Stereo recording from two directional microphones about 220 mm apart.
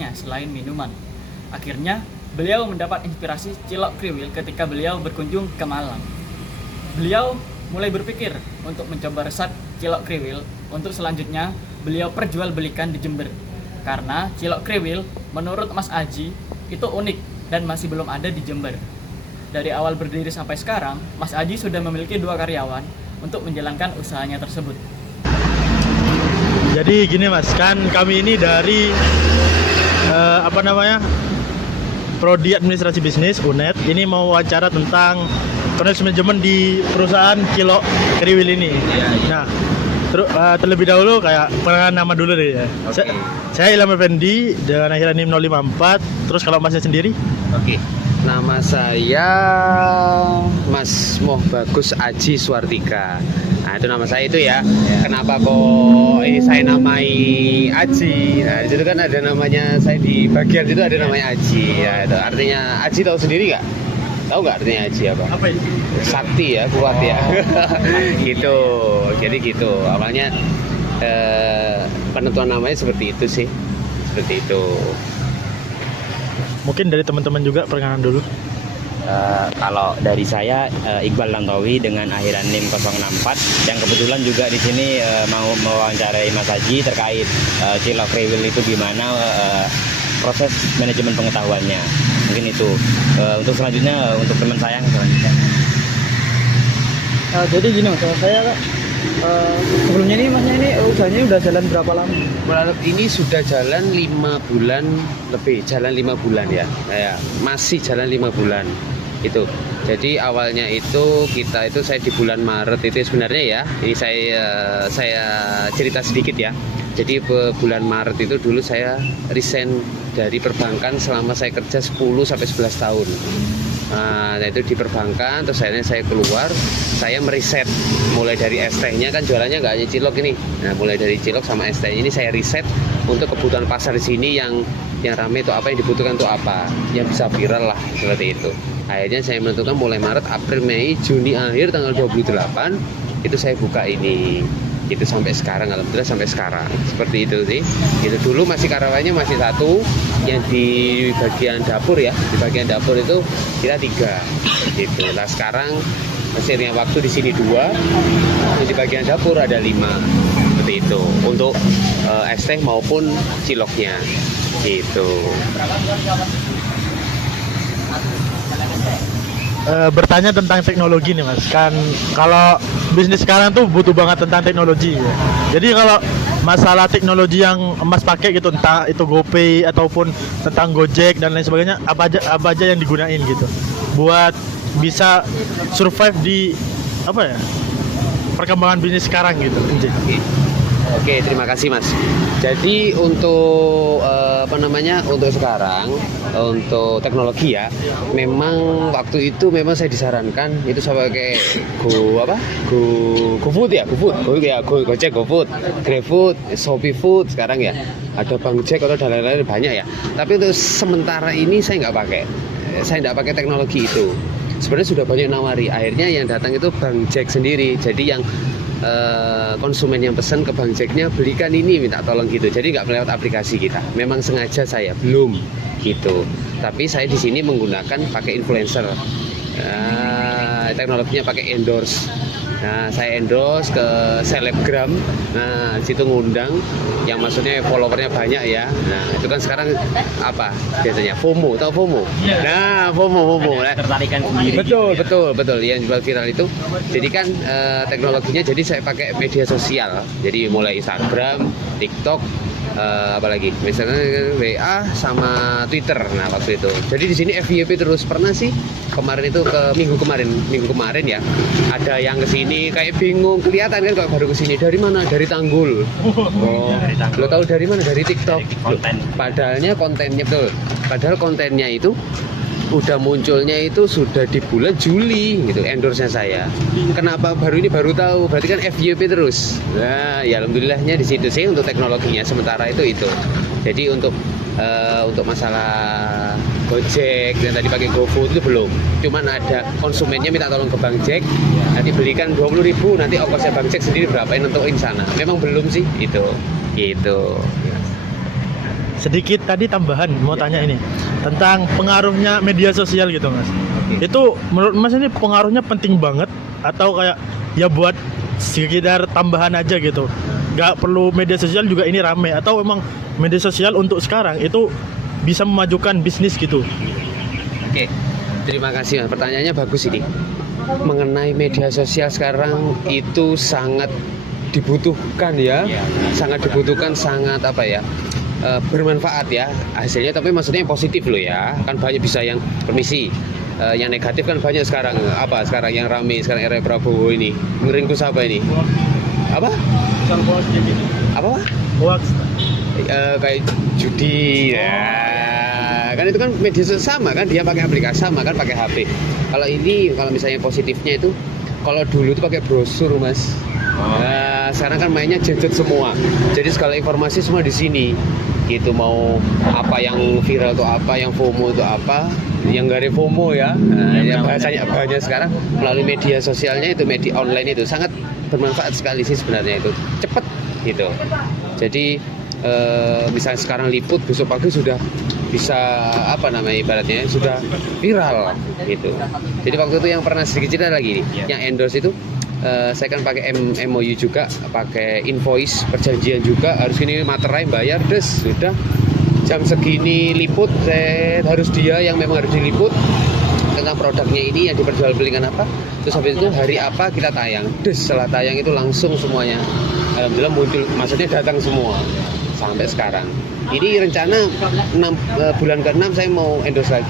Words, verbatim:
selain minuman. Akhirnya, beliau mendapat inspirasi cilok kriwil ketika beliau berkunjung ke Malang. Beliau mulai berpikir untuk mencoba resep cilok kriwil untuk selanjutnya beliau perjualbelikan di Jember. Karena cilok kriwil menurut Mas Aji itu unik dan masih belum ada di Jember. Dari awal berdiri sampai sekarang, Mas Aji sudah memiliki dua karyawan untuk menjalankan usahanya tersebut. Jadi gini Mas, kan kami ini dari uh, apa namanya Prodi Administrasi Bisnis U N E D ini mau wawancara tentang knowledge management di perusahaan Cilok Kriwil ini. Ya, ya. Nah, ter uh, terlebih dahulu kayak perkenalan nama dulu deh ya. Okay. Saya, saya Ilham Effendi dengan akhiran NIM nol lima empat. Terus kalau Masnya sendiri? Oke. Okay. Nama saya Mas Moh Bagus Aji Swartika. Nah itu nama saya itu ya. ya. Kenapa kok ini saya namai Aji? Nah disitu kan ada namanya, saya di bagian itu ada namanya Aji. Ya itu artinya Aji tahu sendiri nggak? Tahu nggak artinya Aji apa? Apa itu? Sakti ya, kuat oh. ya. Gitu. Jadi gitu. Awalnya eh, penentuan namanya seperti itu sih. Seperti itu. Mungkin dari teman-teman juga perkenalan dulu. Uh, kalau dari saya uh, Iqbal Langkawi dengan akhiran NIM nol enam empat yang kebetulan juga di sini uh, mau mewawancarai Mas Aji terkait uh, Cilok Kriwil itu gimana uh, proses manajemen pengetahuannya. Mungkin itu. Uh, untuk selanjutnya uh, untuk teman saya selanjutnya. Uh, jadi gini Mas, saya uh, sebelumnya ini Masnya ini usahanya udah jalan berapa lama? Ini sudah jalan lima bulan lebih, jalan lima bulan ya. Ya, masih jalan lima bulan. Itu. Jadi awalnya itu kita itu saya di bulan Maret itu sebenarnya ya. Ini saya saya cerita sedikit ya. Jadi bulan Maret itu dulu saya resign dari perbankan selama saya kerja sepuluh sampai sebelas tahun. Nah, itu di perbankan, terus akhirnya saya keluar, saya meriset mulai dari es tehnya, kan jualannya nggak hanya cilok ini. Nah, mulai dari cilok sama es tehnya ini saya riset untuk kebutuhan pasar di sini yang yang ramai itu apa, yang dibutuhkan itu apa, yang bisa viral lah seperti itu. Akhirnya saya menentukan mulai Maret, April, Mei, Juni akhir tanggal dua puluh delapan itu saya buka ini. Itu sampai sekarang, alhamdulillah sampai sekarang seperti itu sih. Itu dulu masih karyawannya masih satu, yang di bagian dapur ya, di bagian dapur itu kita tiga gitu. Nah sekarang seiringnya waktu di sini dua, di bagian dapur ada lima seperti itu untuk uh, es teh maupun ciloknya gitu. Uh, bertanya tentang teknologi nih Mas, kan kalau bisnis sekarang tuh butuh banget tentang teknologi ya. Jadi kalau masalah teknologi yang Mas pakai gitu, entah itu GoPay ataupun tentang Gojek dan lain sebagainya, apa aja apa aja yang digunain gitu buat bisa survive di apa ya perkembangan bisnis sekarang gitu. Oke, Oke terima kasih Mas. Jadi untuk uh, apa namanya untuk sekarang untuk teknologi ya, memang waktu itu memang saya disarankan itu saya pakai Go apa Go GoFood ya GoFood Go ya Go Gojek GoFood GrabFood Shopee Food sekarang ya. Ada Bang Jack atau dan lain-lain banyak ya. Tapi untuk sementara ini saya nggak pakai. Saya nggak pakai teknologi itu. Sebenarnya sudah banyak nawari. Akhirnya yang datang itu Bang Jack sendiri. Jadi yang uh, konsumen yang pesan ke Bang Jacknya, belikan ini, minta tolong gitu. Jadi nggak melewat aplikasi kita. Memang sengaja saya belum gitu. Tapi saya di sini menggunakan pakai influencer. Uh, teknologinya pakai endorse. Nah, saya endorse ke selebgram. Nah, situ ngundang yang maksudnya followernya banyak ya. Nah, itu kan sekarang apa biasanya FOMO, tahu FOMO? Nah, FOMO, FOMO. Tertarikan sendiri. Betul, gitu, betul, ya? betul. Yang jual viral itu. Jadi kan eh, teknologinya, jadi saya pakai media sosial. Jadi mulai Instagram, TikTok, eh, apalagi misalnya W A sama Twitter. Nah, waktu itu. Jadi di sini F Y P terus. Pernah sih kemarin itu ke minggu kemarin, minggu kemarin ya. Ada yang kesini kayak bingung, kelihatan kan kalau baru kesini. Dari mana? Dari Tanggul. Oh, lo tahu dari mana? Dari TikTok. Konten. Padahalnya kontennya betul. Padahal kontennya itu udah munculnya itu sudah di bulan Juli gitu, endorse-nya saya. Kenapa baru ini baru tahu? Berarti kan F Y P terus. Nah, ya alhamdulillahnya di situ sih untuk teknologinya sementara itu itu. Jadi untuk uh, untuk masalah Gojek dan tadi pakai GoFood itu belum. Cuman ada konsumennya minta tolong ke Bang Jack, nanti belikan dua puluh ribu, nanti ongkosnya Bang Jack sendiri berapa yang nentuin sana. Memang belum sih itu. Gitu. Sedikit tadi tambahan mau ya. Tanya ini tentang pengaruhnya media sosial gitu, Mas. Okay. Itu menurut Mas ini pengaruhnya penting banget atau kayak ya buat sekedar tambahan aja gitu? Gak perlu media sosial juga ini rame, atau emang media sosial untuk sekarang itu bisa memajukan bisnis gitu? Oke, terima kasih Mas. Pertanyaannya bagus ini. Mengenai media sosial sekarang itu sangat dibutuhkan ya, ya sangat dibutuhkan, sangat apa ya, e, bermanfaat ya hasilnya. Tapi maksudnya yang positif loh ya, kan banyak bisa yang permisi. Uh, yang negatif kan banyak sekarang. Apa sekarang yang rame sekarang era Prabowo ini? Ngeringkus apa ini? Apa? Apa? Hoax. Uh, kayak judi ya. Kan itu kan media sosial sama kan, dia pakai aplikasi sama kan, pakai H P. Kalau ini kalau misalnya positifnya itu, kalau dulu itu pakai brosur Mas. Oh. Nah, sekarang kan mainnya gadget semua. Jadi segala informasi semua di sini. Gitu, mau apa yang viral itu apa, yang FOMO itu apa, yang gak ada FOMO ya. Nah, ya, yang bahasanya banyak sekarang melalui media sosialnya itu, media online itu sangat bermanfaat sekali sih sebenarnya itu. Cepet gitu. Jadi eh, misalnya sekarang liput, besok pagi sudah bisa apa namanya ibaratnya sudah viral gitu. Jadi waktu itu yang pernah sedikit cerita lagi nih, yeah. yang endorse itu uh, saya kan pakai M O U juga, pakai invoice perjanjian juga, harus gini materai bayar, des sudah jam segini liput, saya harus dia yang memang harus diliput tentang produknya ini yang diperjualbelikan apa, terus habis itu hari apa kita tayang, des setelah tayang itu langsung semuanya alhamdulillah muncul, maksudnya datang semua sampai sekarang. Ini rencana enam, bulan ke enam saya mau endorse lagi.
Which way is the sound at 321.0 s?
45° right (ahead or behind).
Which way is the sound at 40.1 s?
50° left (ahead or behind).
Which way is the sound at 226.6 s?
45° right (ahead or behind).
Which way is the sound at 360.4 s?
45° right (ahead or behind).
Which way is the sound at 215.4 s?
40° right (ahead or behind).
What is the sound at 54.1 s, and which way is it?
Speech, 45° right (ahead or behind).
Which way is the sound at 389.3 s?
40° right (ahead or behind).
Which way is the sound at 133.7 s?
50° right (ahead or behind).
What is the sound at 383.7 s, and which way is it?
Speech, 45° right (ahead or behind).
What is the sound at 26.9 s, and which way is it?
A man's voice, 50° left (ahead or behind).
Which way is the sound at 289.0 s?
50° right (ahead or behind).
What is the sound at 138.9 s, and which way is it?
Speech, 45° right (ahead or behind).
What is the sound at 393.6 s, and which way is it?
Speech, 40° right (ahead or behind).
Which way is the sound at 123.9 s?
50° right (ahead or behind).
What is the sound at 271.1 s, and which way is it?
Speech, 50° right (ahead or behind).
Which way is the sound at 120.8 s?
45° right (ahead or behind).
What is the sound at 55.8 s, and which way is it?
Speech, 40° right (ahead or behind).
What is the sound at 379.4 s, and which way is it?
Speech, 45° right (ahead or behind).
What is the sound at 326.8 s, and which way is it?
Speech, 45° right (ahead or behind).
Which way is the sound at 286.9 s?
50° right (ahead or behind).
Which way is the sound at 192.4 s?
20° right (ahead or behind).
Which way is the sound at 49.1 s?
5° left (ahead or behind).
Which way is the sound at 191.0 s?
35° right (ahead or behind).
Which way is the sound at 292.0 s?
50° right (ahead or behind).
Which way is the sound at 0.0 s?
Centre (ahead or behind).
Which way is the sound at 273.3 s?
50° right (ahead or behind).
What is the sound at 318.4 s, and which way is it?
Speech, 50° right (ahead or behind).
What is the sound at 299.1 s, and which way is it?
Speech, 35° right (ahead or behind).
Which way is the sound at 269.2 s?
55° right (ahead or behind).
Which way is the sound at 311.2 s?
35° right (ahead or behind).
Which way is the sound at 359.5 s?
40° right (ahead or behind).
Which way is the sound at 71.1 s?
40° right (ahead or behind).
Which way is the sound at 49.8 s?
20° right (ahead or behind).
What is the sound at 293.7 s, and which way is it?
Speech, 50° right (ahead or behind).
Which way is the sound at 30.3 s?
50° left (ahead or behind).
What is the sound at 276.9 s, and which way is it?
Speech, 50° right (ahead or behind).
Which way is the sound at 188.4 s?
50° right (ahead or behind).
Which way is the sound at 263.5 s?
50° right (ahead or behind).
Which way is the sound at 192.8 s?
40° right (ahead or behind).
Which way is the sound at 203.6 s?
35° right (ahead or behind).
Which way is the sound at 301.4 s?
45° right (ahead or behind).